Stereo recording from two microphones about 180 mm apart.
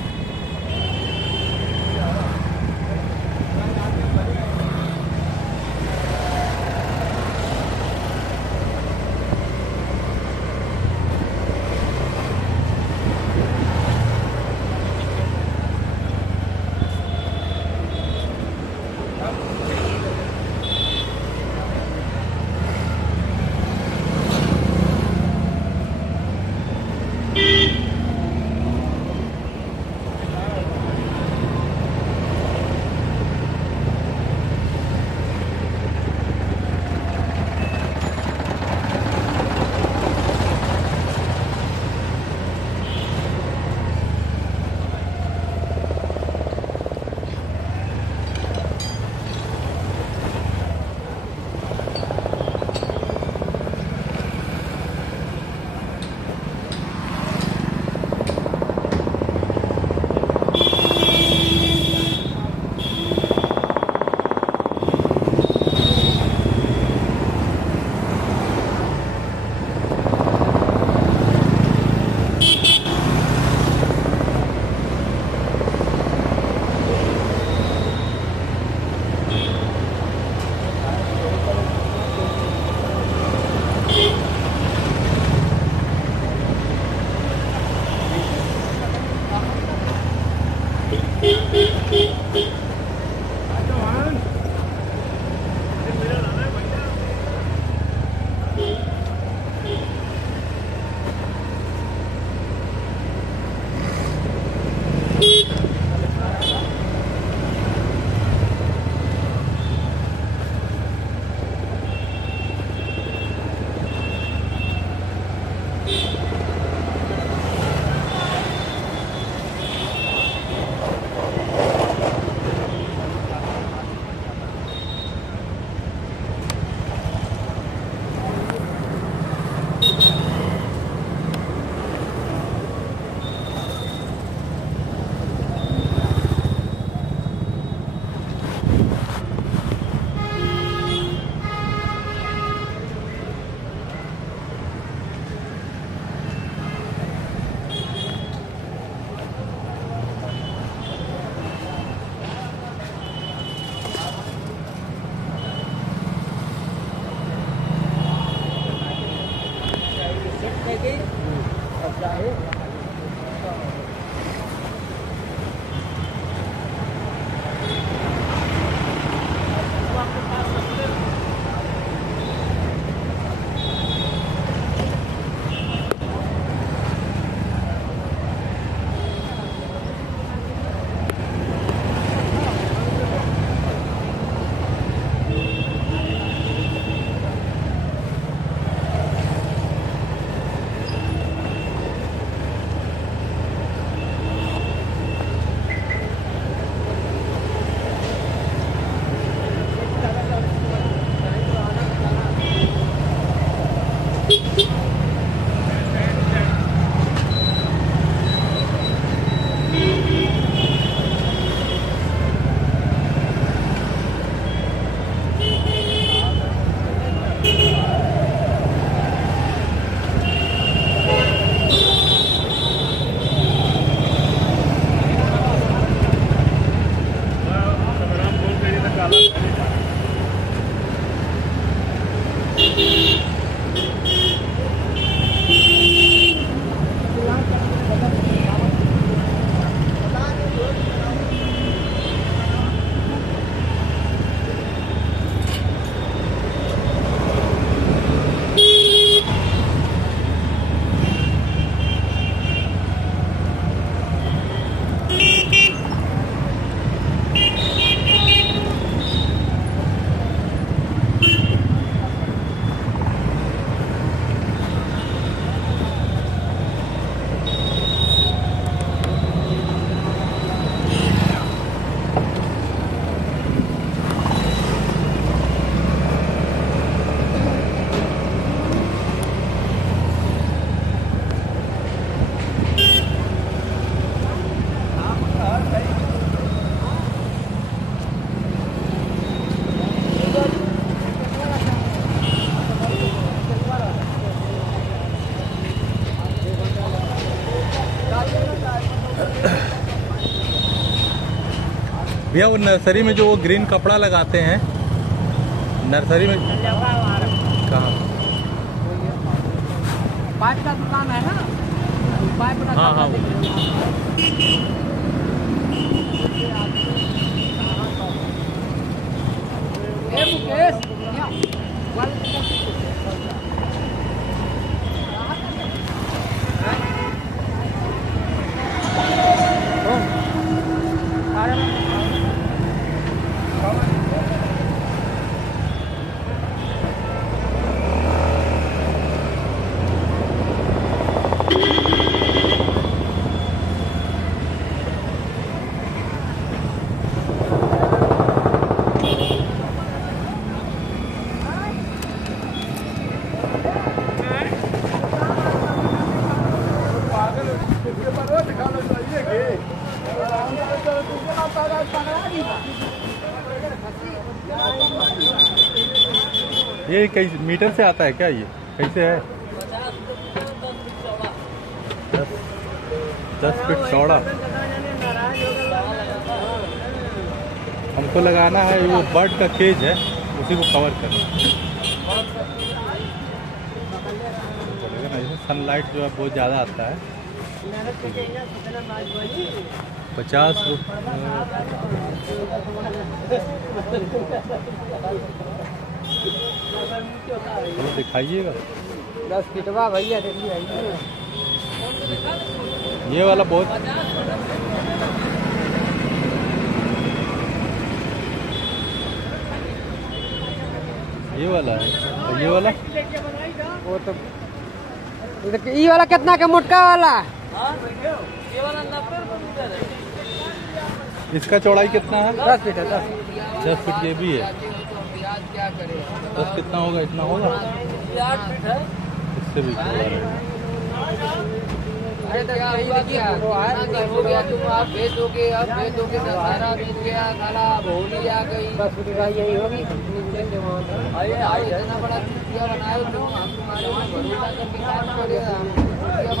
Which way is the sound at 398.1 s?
45° right (ahead or behind).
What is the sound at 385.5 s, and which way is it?
Speech, 45° right (ahead or behind).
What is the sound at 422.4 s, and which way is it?
Speech, 15° right (ahead or behind).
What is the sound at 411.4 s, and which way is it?
Speech, 40° right (ahead or behind).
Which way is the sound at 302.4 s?
75° right (ahead or behind).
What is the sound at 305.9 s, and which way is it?
Speech, 70° right (ahead or behind).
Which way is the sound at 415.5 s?
5° left (ahead or behind).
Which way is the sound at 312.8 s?
90° right.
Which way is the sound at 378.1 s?
50° right (ahead or behind).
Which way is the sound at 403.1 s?
40° right (ahead or behind).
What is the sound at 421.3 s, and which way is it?
Speech, 45° right (ahead or behind).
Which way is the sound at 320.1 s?
Centre (ahead or behind).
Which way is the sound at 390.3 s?
70° right (ahead or behind).